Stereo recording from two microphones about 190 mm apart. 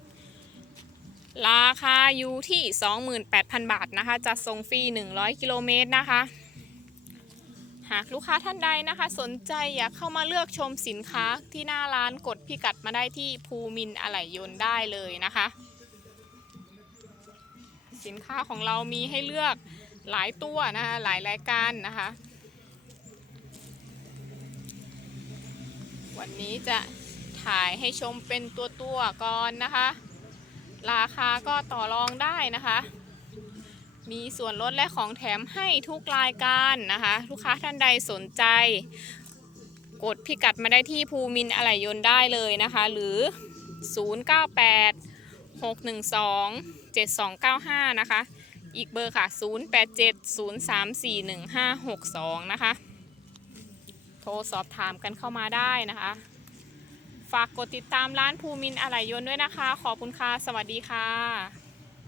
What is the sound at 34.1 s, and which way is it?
Speech, centre (ahead or behind).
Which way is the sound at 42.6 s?
25° left (ahead or behind).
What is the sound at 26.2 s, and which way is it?
Speech, 5° left (ahead or behind).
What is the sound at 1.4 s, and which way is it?
A woman's voice, centre (ahead or behind).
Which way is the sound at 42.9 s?
5° left (ahead or behind).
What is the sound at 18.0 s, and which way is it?
A woman's voice, centre (ahead or behind).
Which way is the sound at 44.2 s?
25° left (ahead or behind).